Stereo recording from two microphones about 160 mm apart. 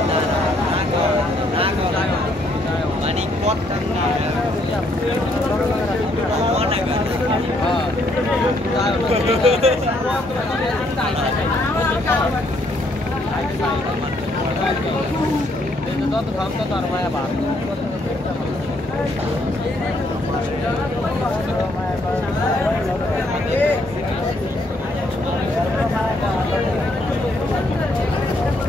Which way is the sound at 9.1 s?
40° right (ahead or behind).